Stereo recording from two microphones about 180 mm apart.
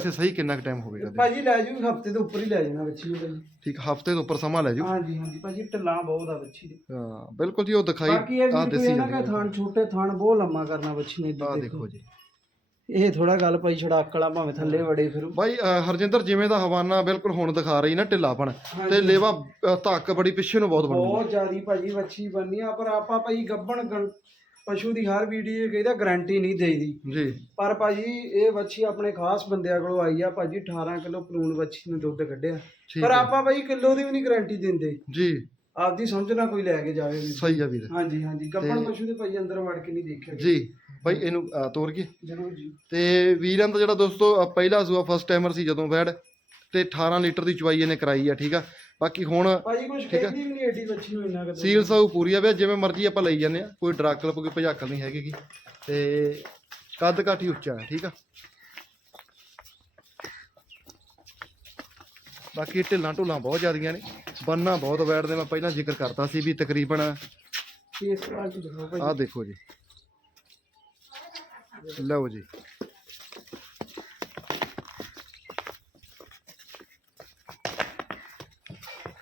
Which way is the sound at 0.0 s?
10° right (ahead or behind).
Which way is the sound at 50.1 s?
5° right (ahead or behind).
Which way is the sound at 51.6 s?
Centre (ahead or behind).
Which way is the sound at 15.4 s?
5° right (ahead or behind).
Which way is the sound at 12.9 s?
40° right (ahead or behind).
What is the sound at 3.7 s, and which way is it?
Speech, centre (ahead or behind).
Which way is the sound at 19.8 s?
5° right (ahead or behind).